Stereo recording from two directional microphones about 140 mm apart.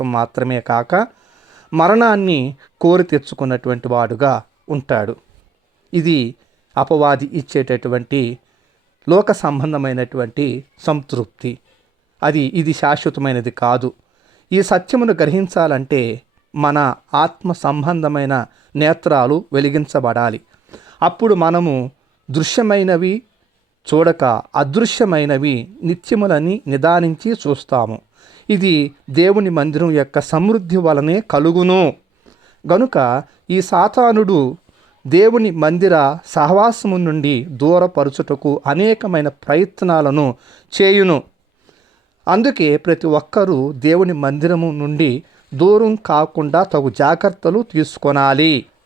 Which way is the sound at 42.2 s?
30° right (ahead or behind).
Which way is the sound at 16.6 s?
30° right (ahead or behind).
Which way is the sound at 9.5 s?
10° right (ahead or behind).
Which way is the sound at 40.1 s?
15° right (ahead or behind).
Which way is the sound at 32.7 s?
30° right (ahead or behind).